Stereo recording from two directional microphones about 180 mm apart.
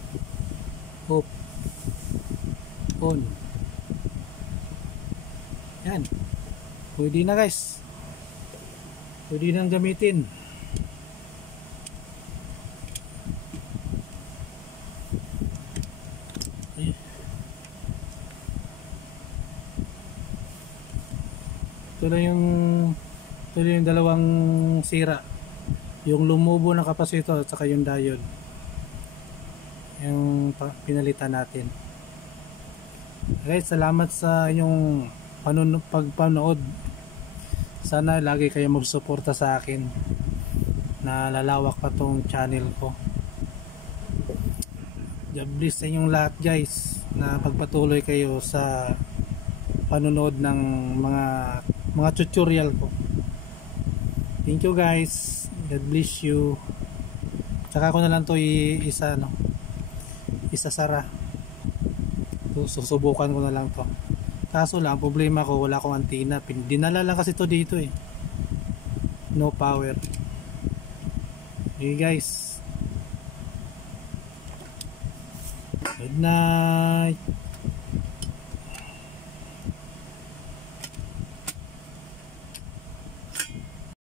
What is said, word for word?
off, on. Yan. Pwede na guys. Pwede nang gamitin. Ito na yung ito na yung dalawang sira, yung lumubo na kapasitor at saka yung diode, yung pinalitan natin. Okay, salamat sa inyong pagpanood. Sana lagi kayo magsuporta sa akin na lalawak pa tong channel ko. God bless sa inyong lahat guys, na pagpatuloy kayo sa panonood ng mga mga tutorial ko. Thank you guys. God bless you. Tsaka ko na lang to isa no. Isasara. So, susubukan ko na lang to. Kaso lang problema ko, wala akong antenna. Dinala lang kasi to dito eh. No power. Okay guys. Good night.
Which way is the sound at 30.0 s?
60° left (ahead or behind).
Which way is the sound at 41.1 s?
55° left (ahead or behind).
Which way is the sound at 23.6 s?
60° left (ahead or behind).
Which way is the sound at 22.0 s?
55° left (ahead or behind).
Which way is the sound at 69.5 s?
50° left (ahead or behind).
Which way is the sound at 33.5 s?
50° left (ahead or behind).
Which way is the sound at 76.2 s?
40° left (ahead or behind).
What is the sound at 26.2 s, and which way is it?
Speech, 70° left (ahead or behind).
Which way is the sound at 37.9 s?
55° left (ahead or behind).